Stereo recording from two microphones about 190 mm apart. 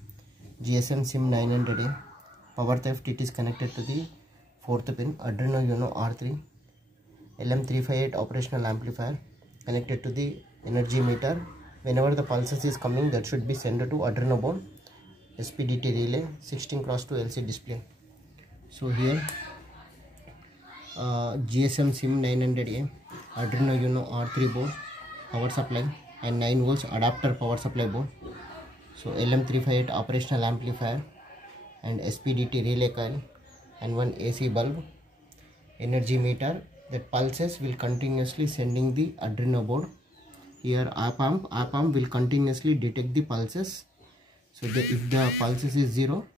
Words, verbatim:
G S M SIM nine hundred A. Power theft, it is connected to the fourth pin. Arduino Uno R three. L M three fifty-eight operational amplifier connected to the energy meter. Whenever the pulses is coming, that should be sent to Arduino board. S P D T relay, sixteen cross two L C D display. So here uh, G S M SIM nine hundred A, Arduino Uno R three board, power supply and nine volts adapter power supply board. So L M three fifty-eight operational amplifier and S P D T relay coil and one A C bulb. Energy meter that pulses will continuously sending the Arduino board. Here op amp, op amp will continuously detect the pulses. So the, if the pulses is zero,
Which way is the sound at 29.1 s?
25° right (ahead or behind).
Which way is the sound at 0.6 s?
20° right (ahead or behind).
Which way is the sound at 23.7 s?
30° right (ahead or behind).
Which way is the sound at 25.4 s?
25° right (ahead or behind).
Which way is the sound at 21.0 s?
25° right (ahead or behind).